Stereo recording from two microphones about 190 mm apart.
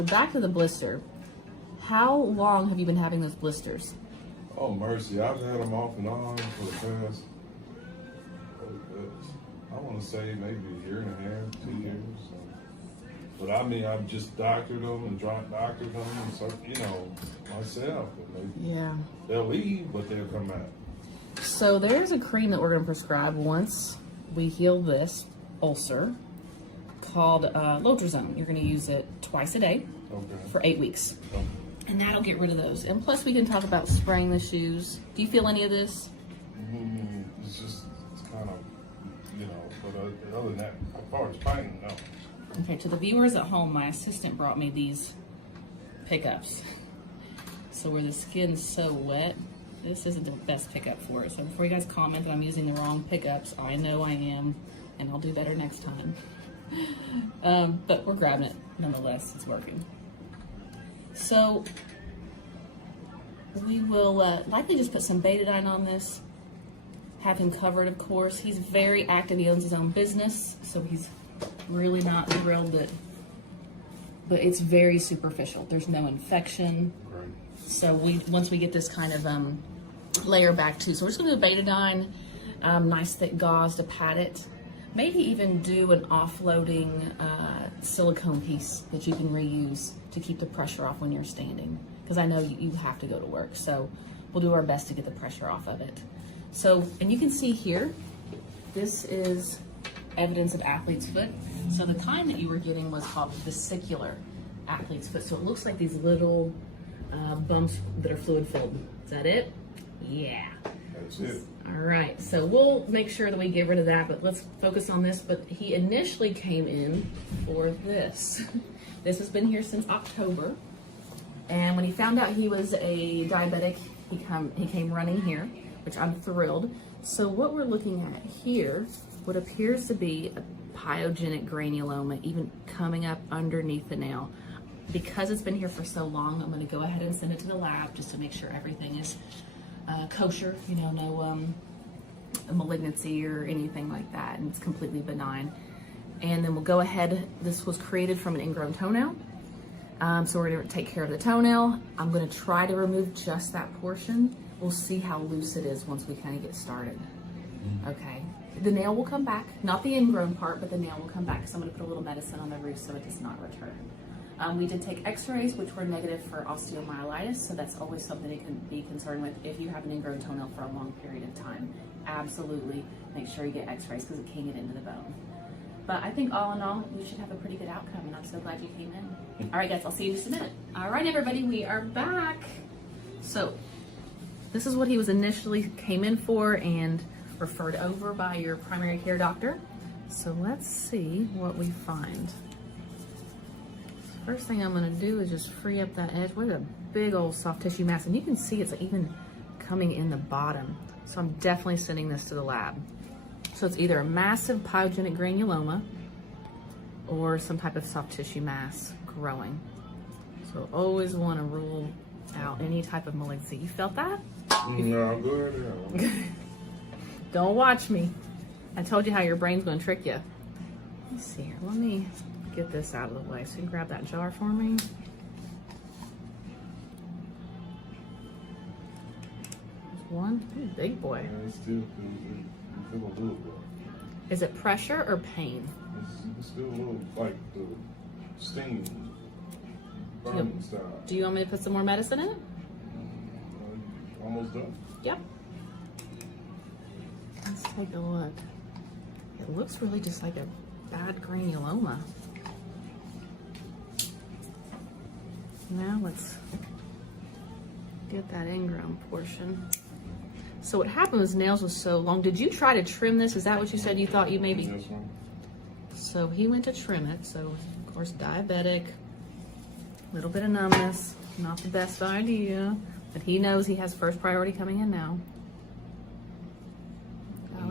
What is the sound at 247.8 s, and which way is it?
A woman's voice, 25° left (ahead or behind).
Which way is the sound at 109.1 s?
50° left (ahead or behind).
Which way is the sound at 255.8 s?
15° left (ahead or behind).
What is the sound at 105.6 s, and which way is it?
A woman's voice, 55° left (ahead or behind).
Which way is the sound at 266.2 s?
25° left (ahead or behind).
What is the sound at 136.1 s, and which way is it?
Speech, 30° left (ahead or behind).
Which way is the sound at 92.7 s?
30° left (ahead or behind).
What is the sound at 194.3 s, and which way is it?
A woman's voice, 20° left (ahead or behind).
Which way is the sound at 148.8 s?
10° right (ahead or behind).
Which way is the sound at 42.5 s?
30° left (ahead or behind).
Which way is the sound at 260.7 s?
20° left (ahead or behind).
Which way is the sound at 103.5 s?
15° left (ahead or behind).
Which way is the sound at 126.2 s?
25° left (ahead or behind).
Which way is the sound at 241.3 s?
20° left (ahead or behind).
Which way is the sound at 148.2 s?
Centre (ahead or behind).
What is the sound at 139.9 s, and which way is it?
Speech, 40° left (ahead or behind).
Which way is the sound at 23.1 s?
20° left (ahead or behind).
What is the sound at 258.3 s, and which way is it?
A woman's voice, 15° left (ahead or behind).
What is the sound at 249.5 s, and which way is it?
A woman's voice, 15° left (ahead or behind).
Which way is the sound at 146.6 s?
15° left (ahead or behind).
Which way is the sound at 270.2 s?
10° left (ahead or behind).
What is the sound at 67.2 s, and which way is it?
Speech, 35° left (ahead or behind).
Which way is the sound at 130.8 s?
Centre (ahead or behind).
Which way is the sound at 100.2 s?
35° left (ahead or behind).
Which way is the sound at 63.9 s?
30° left (ahead or behind).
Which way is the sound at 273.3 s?
15° left (ahead or behind).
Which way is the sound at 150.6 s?
15° right (ahead or behind).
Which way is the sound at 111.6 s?
55° left (ahead or behind).